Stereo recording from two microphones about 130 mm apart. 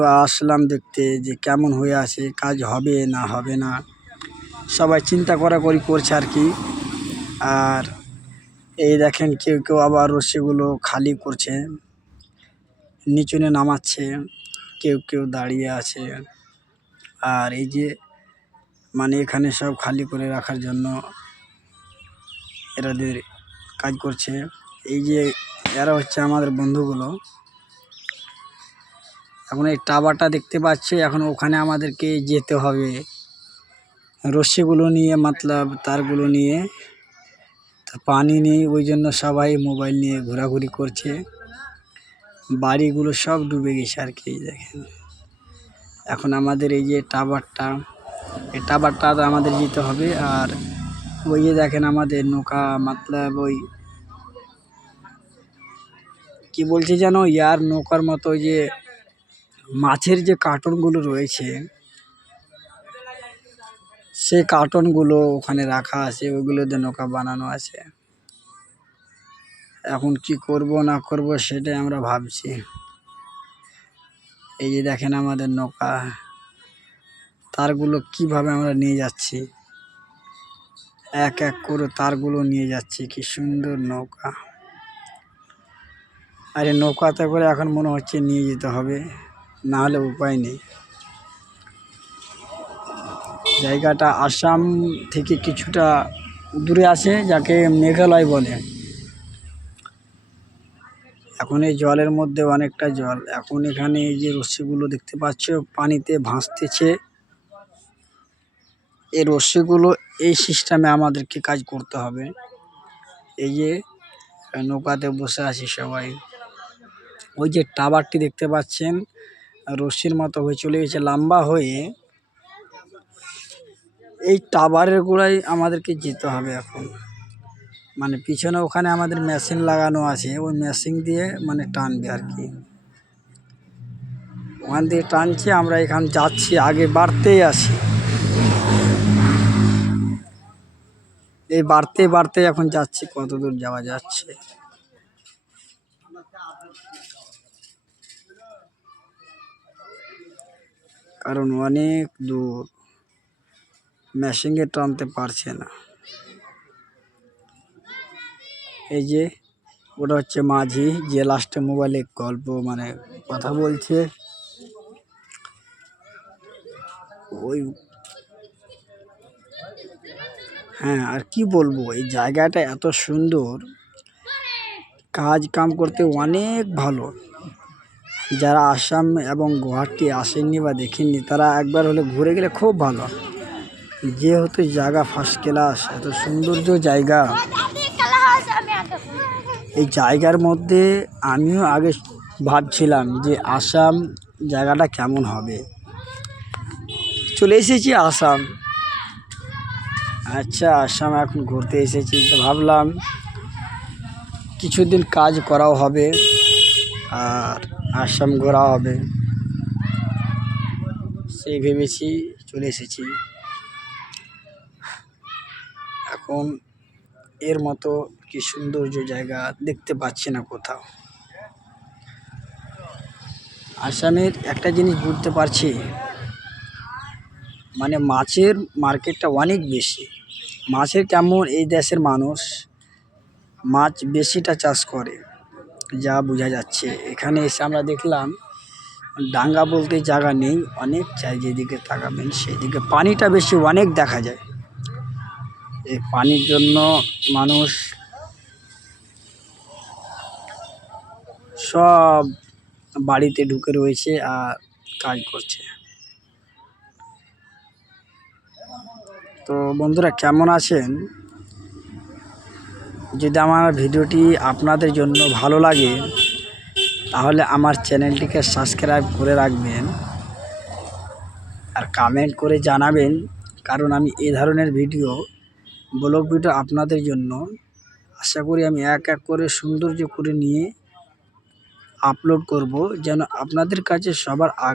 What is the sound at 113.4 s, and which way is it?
Speech, centre (ahead or behind).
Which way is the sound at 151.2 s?
10° right (ahead or behind).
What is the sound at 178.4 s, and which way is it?
Speech, 10° right (ahead or behind).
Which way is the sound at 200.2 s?
Centre (ahead or behind).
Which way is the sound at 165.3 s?
5° right (ahead or behind).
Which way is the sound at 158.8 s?
10° right (ahead or behind).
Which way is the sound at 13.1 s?
Centre (ahead or behind).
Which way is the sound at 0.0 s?
10° right (ahead or behind).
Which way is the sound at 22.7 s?
10° right (ahead or behind).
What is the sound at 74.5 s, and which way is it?
Speech, 5° right (ahead or behind).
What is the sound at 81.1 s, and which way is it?
Speech, 5° left (ahead or behind).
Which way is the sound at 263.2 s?
5° left (ahead or behind).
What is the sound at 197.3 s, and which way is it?
Speech, centre (ahead or behind).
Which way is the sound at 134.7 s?
5° right (ahead or behind).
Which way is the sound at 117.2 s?
Centre (ahead or behind).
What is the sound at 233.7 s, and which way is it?
Speech, centre (ahead or behind).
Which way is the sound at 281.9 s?
5° right (ahead or behind).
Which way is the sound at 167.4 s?
5° right (ahead or behind).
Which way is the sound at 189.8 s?
20° right (ahead or behind).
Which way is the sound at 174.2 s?
45° left (ahead or behind).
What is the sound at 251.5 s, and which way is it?
A man's voice, 5° right (ahead or behind).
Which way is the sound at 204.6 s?
5° left (ahead or behind).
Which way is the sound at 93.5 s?
5° right (ahead or behind).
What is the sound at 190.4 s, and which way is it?
Speech, 10° right (ahead or behind).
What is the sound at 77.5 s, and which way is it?
Speech, 5° right (ahead or behind).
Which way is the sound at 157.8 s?
45° left (ahead or behind).